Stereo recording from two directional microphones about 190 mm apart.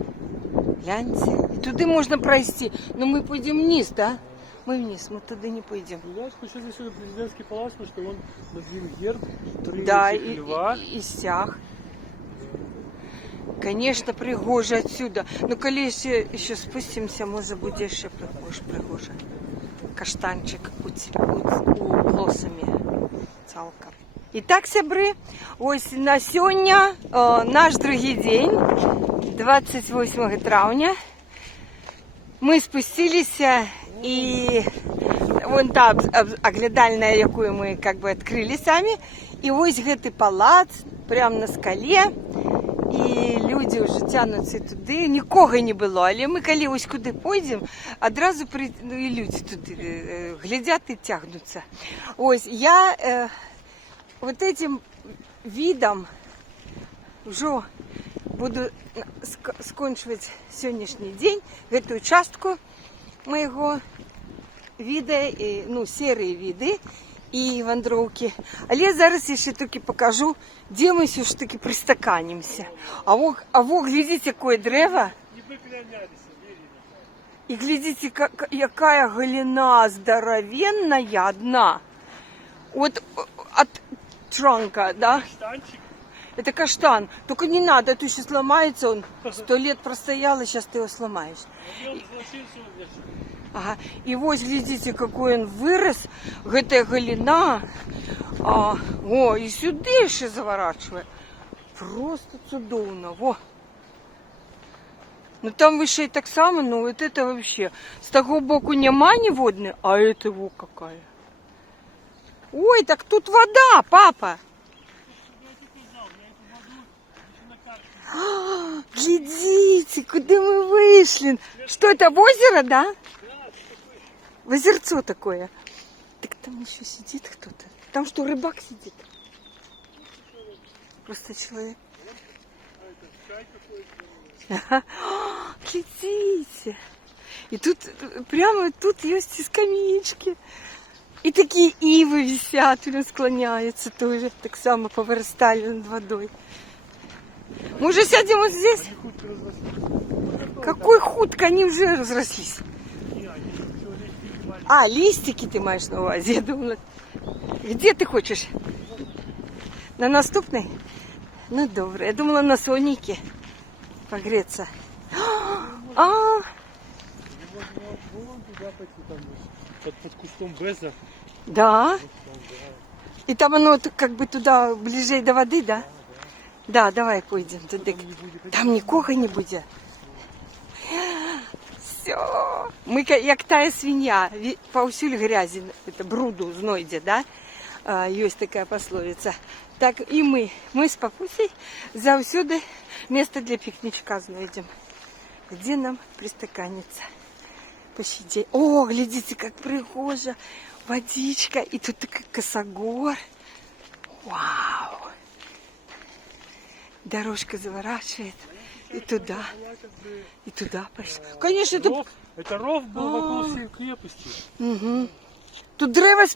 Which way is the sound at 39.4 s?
25° right (ahead or behind).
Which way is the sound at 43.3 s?
Centre (ahead or behind).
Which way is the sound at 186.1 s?
15° left (ahead or behind).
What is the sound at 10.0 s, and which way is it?
Speech, 15° right (ahead or behind).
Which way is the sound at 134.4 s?
15° right (ahead or behind).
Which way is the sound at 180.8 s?
20° right (ahead or behind).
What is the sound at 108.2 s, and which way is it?
Speech, centre (ahead or behind).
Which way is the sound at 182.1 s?
10° right (ahead or behind).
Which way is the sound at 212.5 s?
10° right (ahead or behind).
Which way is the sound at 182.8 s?
Centre (ahead or behind).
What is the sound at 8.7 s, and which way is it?
Speech, 15° left (ahead or behind).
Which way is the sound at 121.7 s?
10° left (ahead or behind).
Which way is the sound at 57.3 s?
10° right (ahead or behind).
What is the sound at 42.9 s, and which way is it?
Wind noise, centre (ahead or behind).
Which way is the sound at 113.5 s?
Centre (ahead or behind).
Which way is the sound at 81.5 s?
10° left (ahead or behind).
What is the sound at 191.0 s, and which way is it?
Speech, centre (ahead or behind).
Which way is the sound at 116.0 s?
40° left (ahead or behind).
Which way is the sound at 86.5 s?
5° right (ahead or behind).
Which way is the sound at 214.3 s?
25° right (ahead or behind).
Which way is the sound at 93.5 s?
Centre (ahead or behind).